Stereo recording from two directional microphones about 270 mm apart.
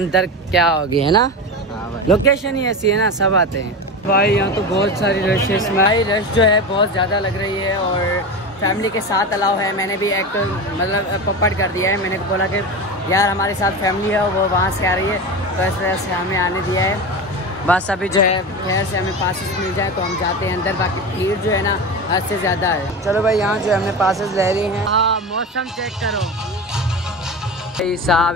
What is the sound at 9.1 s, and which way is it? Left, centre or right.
Speech, centre.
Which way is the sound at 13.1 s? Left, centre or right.
Centre.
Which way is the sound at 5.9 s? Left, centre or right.
Centre.